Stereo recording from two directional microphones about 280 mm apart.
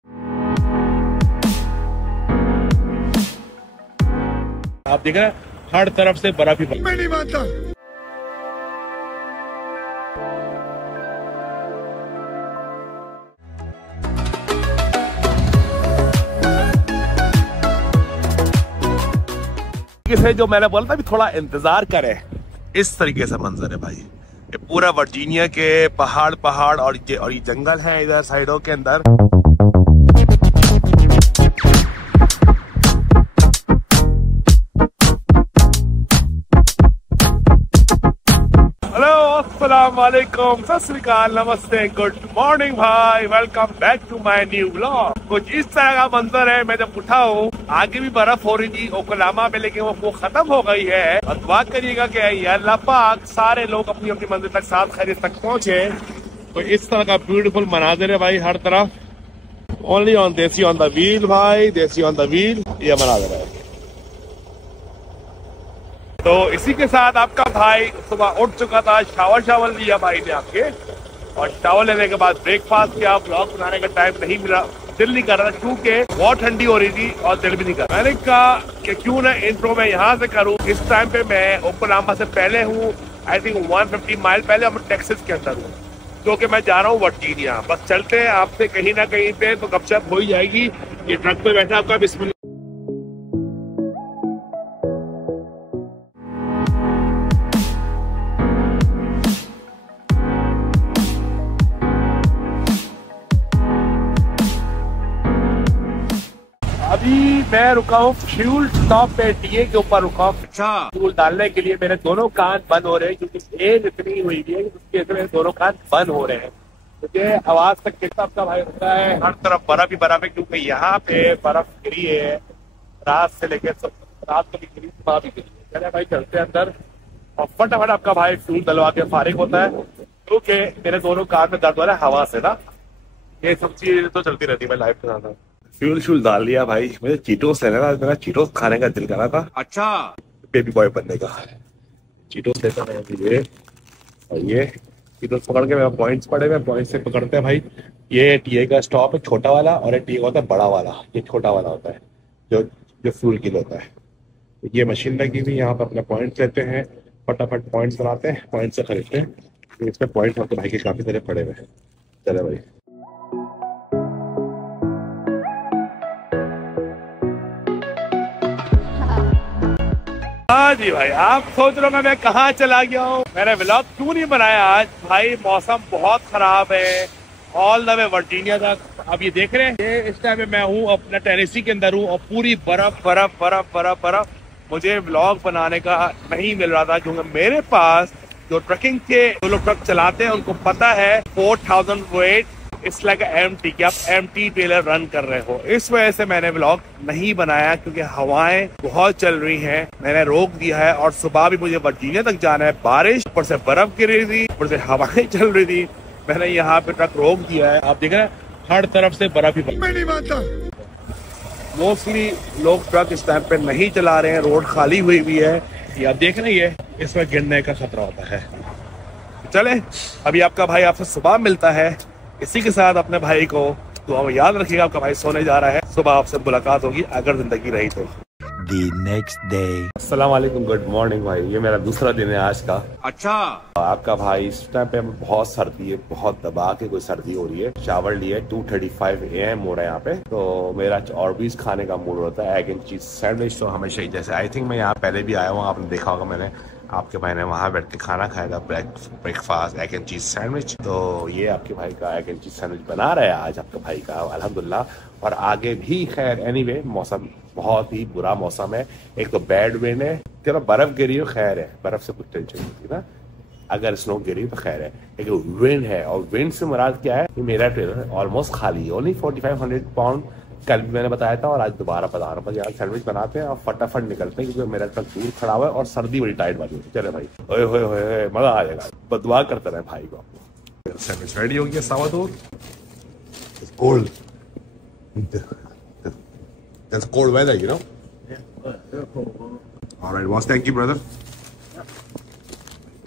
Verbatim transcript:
आप देख रहे हैं हर तरफ से बर्फ ही बर्फ। मैं नहीं मानता। से जो मैंने बोला था भी थोड़ा इंतजार करें, इस तरीके से मंजर है भाई। ये पूरा वर्जीनिया के पहाड़ पहाड़ और ये और ये जंगल है इधर साइडों के अंदर। हेलो, अस्सलाम वालेकुम, सत श्री अकाल, नमस्ते, गुड मॉर्निंग भाई, welcome back to my new vlog. कुछ इस तरह का मंजर है। मैं जब उठा हूँ, आगे भी बर्फ हो रही थी ओक्लाहोमा में, लेकिन वो, वो खत्म हो गई है। और दुआ करिएगा कि अल्लाह पाक सारे लोग अपनी अपनी मंजिल तक साथ खैरियत तक पहुँचे। तो इस तरह का ब्यूटीफुल मनाजिर है भाई हर तरफ। ओनली ऑन देसी ऑन द व्हील भाई, देसी ऑन द व्हील, ये मनाजिर है। तो इसी के साथ आपका भाई सुबह उठ चुका था, शावर शावर लिया भाई ने आपके, और शावर लेने के बाद ब्रेकफास्ट किया। ब्लॉग बनाने का टाइम नहीं मिला, दिल नहीं कर रहा क्योंकि बहुत ठंडी हो रही थी और दिल भी नहीं कर रहा। मैंने कहा कि क्यों ना इंट्रो मैं यहाँ से करूँ। इस टाइम पे मैं ओक्लाहोमा से पहले हूँ, आई थिंक एक सौ पचास माइल पहले हम टेक्सास के अंदर हूँ, जो कि मैं जा रहा हूँ वर्जीनिया। बस चलते हैं आपसे कहीं ना कहीं पे, तो गपशप हो ही जाएगी। ये ट्रक पे बैठा आपका बिस्मिल्लाह। अभी मैं रुका हूँ फ्यूल स्टॉप पे, टीए के ऊपर रुका हूँ। अच्छा, फ्यूल डालने के लिए मेरे दोनों कान बंद हो रहे हैं क्योंकि एज इतनी हुई है, उसकी वजह से दोनों कान बंद हो रहे हैं। मुझे आवाज तक कितना आपका भाई होता है। हर तरफ बर्फ ही बर्फ है क्योंकि यहाँ पे बर्फ गिरी है रात से लेकर सब, रात को भी गिरी, सुबह भी गिरी। चले भाई चलते हैं अंदर और फटाफट आपका भाई फ्यूल डलवा के फारिग होता है, क्योंकि मेरे दोनों कान में दर्द हो रहा है हवा से ना। ये सब चीजें तो चलती रहती है लाइफ के साथ। फ्यूल फ्यूल डाल लिया भाई। मुझे चीटोस लेना था, मेरा चीटोस खाने का दिल कर रहा था। अच्छा, बेबी बॉय बनने का चीटोस लेता है ये, और ये चीटोस पकड़ के मेरा पॉइंट्स पड़े हुए, पॉइंट्स से पकड़ते हैं भाई। ये टीए का स्टॉप है छोटा वाला, और टीए होता है बड़ा वाला। ये छोटा वाला होता है जो जो फ्यूल की होता है। ये मशीन लगी हुई, यहाँ पर अपने पॉइंट्स लेते हैं, फटाफट पॉइंट्स बनाते हैं, पॉइंट से खरीदते हैं। इसमें पॉइंट्स होते भाई के काफी सारे पड़े हुए हैं। चले भाई, हाँ जी भाई, आप सोच रहे हो मैं कहाँ चला गया हूँ, मैंने व्लॉग क्यों नहीं बनाया आज। भाई मौसम बहुत खराब है ऑल द वे वर्जीनिया तक। अब ये देख रहे हैं, ये इस टाइम पे मैं हूँ अपना टेनेसी के अंदर हूँ, और पूरी बर्फ बर्फ बर्फ बर्फ बर्फ। मुझे व्लॉग बनाने का नहीं मिल रहा था क्योंकि मेरे पास जो ट्रकिंग के जो लोग ट्रक चलाते हैं उनको पता है four thousand wait it's like empty, कि आप एम्प्टी ट्रेलर रन कर रहे हो। इस वजह से मैंने व्लॉग नहीं बनाया क्योंकि हवाएं बहुत चल रही हैं, मैंने रोक दिया है। और सुबह भी मुझे वर्जीनिया तक जाना है, बारिश ऊपर से बर्फ गिर रही थी, ऊपर से हवाएं चल रही थी, मैंने यहाँ पे ट्रक रोक दिया है। आप देख रहे हैं हर तरफ से बर्फ ही बर्फ। मैं नहीं मानता। मोस्टली लोग ट्रक इस टाइम पे नहीं चला रहे हैं, रोड खाली हुई हुई है। ये आप देख रहे हैं, इसमें गिरने का खतरा होता है। चले अभी आपका भाई आपसे सुबह मिलता है। इसी के साथ अपने भाई को दुआ में याद रखिएगा, आपका भाई सोने जा रहा है। सुबह आपसे मुलाकात होगी अगर जिंदगी रही तो। The next day. अस्सलाम वालेकुम, गुड मॉर्निंग भाई। ये मेरा दूसरा दिन है आज का। अच्छा, आपका भाई इस टाइम पे बहुत सर्दी है, बहुत दबा के कोई सर्दी हो रही है। शावर लिए to thirty five A M हो रहा है यहाँ पे, तो मेरा ऑर्बीज खाने का मूड होता है। एग एंड चीज सैंडविच तो हमेशा ही, जैसे आई थिंक मैं यहाँ पहले भी आया हूँ, आपने देखा होगा, मैंने आपके भाई ने वहाँ बैठ के खाना खाया था, breakfast egg and cheese sandwich. तो ये आपके भाई का एग एंड चीज सैंडविच बना रहा है आज आपका भाई का, अल्हम्दुलिल्लाह। और आगे भी खैर एनीवे मौसम बहुत ही बुरा मौसम है। एक तो बैड विंड है, चलो बर्फ गिरी हो खैर है, बर्फ से कुछ टेंशन नहीं थी ना, अगर स्नो गिरी तो खैर है। एक विंड है, और विंड से मुराद क्या है, कि मेरा ट्रेलर ऑलमोस्ट खाली है, only forty five hundred pound कल भी मैंने बताया था, और आज दोबारा बता रहा हूँ। यार सैंडविच बनाते हैं और फटाफट निकलते हैं क्योंकि मेरा ट्रक दूर खड़ा हुआ है और सर्दी बड़ी टाइट वाली है। चले भाई, ओए होए होए, मजा आ जाएगा। बदुआ करते रहे भाई को। सैंडविच रेडी हो गया, सावादूर cold, it's cold weather, you know. Yeah, but they're cold. All right, well, thank you, brother.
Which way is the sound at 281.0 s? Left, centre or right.
Centre.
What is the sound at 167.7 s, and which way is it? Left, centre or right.
Music, centre.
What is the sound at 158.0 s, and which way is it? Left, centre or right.
Speech, centre.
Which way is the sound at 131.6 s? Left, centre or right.
Centre.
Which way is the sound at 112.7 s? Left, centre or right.
Centre.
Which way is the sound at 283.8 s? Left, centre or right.
Centre.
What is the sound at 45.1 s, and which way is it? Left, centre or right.
Speech, centre.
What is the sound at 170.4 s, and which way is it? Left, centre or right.
Speech, centre.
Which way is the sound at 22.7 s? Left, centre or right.
Centre.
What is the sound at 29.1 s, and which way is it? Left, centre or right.
Music, centre.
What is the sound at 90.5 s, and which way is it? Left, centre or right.
Speech, centre.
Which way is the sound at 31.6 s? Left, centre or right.
Centre.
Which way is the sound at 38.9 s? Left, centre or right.
Centre.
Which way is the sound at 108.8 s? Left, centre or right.
Centre.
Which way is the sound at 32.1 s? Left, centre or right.
Centre.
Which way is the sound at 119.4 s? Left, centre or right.
Centre.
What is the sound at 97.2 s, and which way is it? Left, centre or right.
Music, centre.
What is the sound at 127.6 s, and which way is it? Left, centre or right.
A man's voice, centre.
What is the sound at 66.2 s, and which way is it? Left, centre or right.
Speech, centre.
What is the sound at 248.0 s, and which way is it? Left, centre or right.
Speech, centre.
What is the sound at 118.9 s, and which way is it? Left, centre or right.
Speech, right.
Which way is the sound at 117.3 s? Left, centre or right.
Centre.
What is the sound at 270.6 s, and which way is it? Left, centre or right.
A man's voice, centre.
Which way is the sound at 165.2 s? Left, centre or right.
Centre.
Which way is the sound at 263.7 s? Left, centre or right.
Centre.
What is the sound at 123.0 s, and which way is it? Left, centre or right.
A man's voice, centre.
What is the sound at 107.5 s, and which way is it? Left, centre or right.
Speech, centre.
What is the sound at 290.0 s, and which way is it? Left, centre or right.
Speech, centre.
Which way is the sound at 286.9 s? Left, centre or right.
Centre.